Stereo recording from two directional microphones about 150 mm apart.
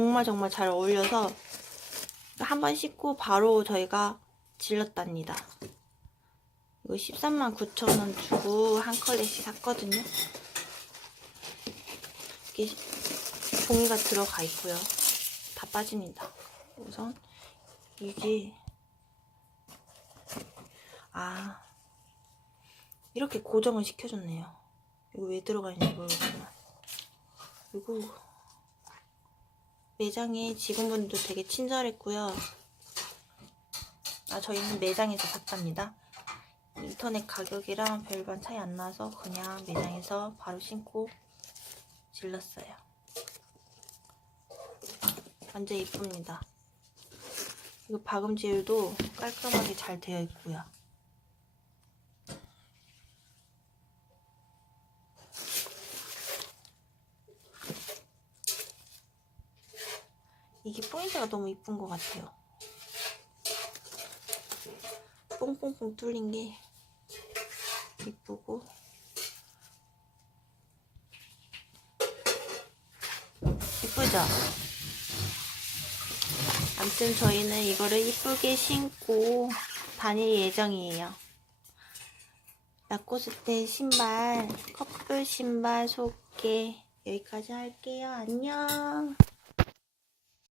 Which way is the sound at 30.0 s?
Centre (ahead or behind).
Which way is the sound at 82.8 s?
20° right (ahead or behind).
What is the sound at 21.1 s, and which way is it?
Speech, 5° right (ahead or behind).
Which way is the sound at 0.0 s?
10° right (ahead or behind).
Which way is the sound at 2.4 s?
5° right (ahead or behind).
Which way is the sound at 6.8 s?
5° right (ahead or behind).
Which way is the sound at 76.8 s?
5° right (ahead or behind).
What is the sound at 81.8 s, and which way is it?
Cutlery, 10° right (ahead or behind).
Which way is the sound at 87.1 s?
5° left (ahead or behind).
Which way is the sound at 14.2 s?
Centre (ahead or behind).